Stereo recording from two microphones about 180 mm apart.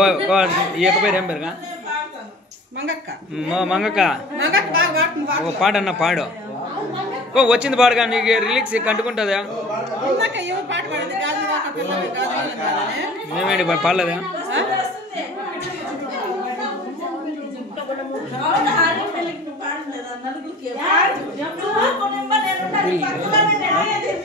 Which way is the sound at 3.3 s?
5° right (ahead or behind).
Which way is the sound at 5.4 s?
Centre (ahead or behind).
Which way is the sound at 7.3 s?
5° right (ahead or behind).